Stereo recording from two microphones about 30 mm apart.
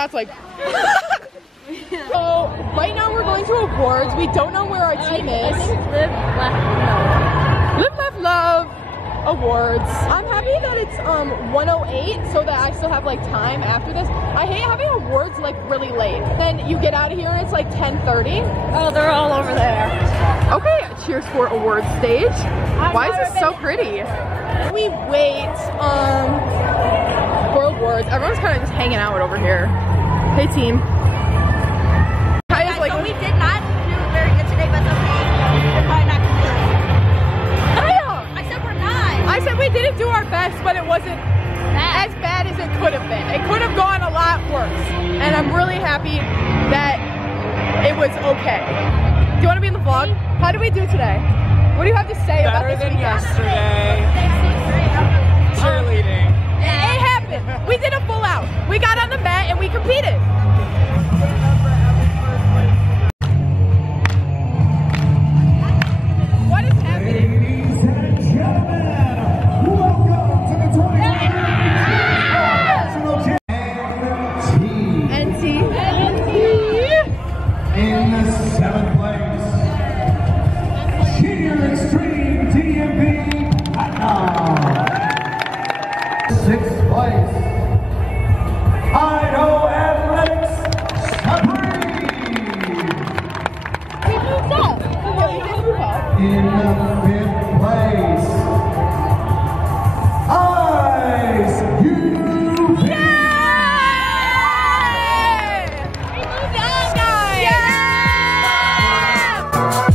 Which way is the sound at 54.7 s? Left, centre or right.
Right.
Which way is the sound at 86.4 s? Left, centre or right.
Centre.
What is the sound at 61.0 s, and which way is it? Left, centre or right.
Music, right.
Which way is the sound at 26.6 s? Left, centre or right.
Left.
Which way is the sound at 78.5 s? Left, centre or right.
Centre.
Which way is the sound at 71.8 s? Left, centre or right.
Centre.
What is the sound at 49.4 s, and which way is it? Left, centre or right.
Speech, centre.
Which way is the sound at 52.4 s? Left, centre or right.
Centre.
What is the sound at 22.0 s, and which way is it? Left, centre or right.
Speech, right.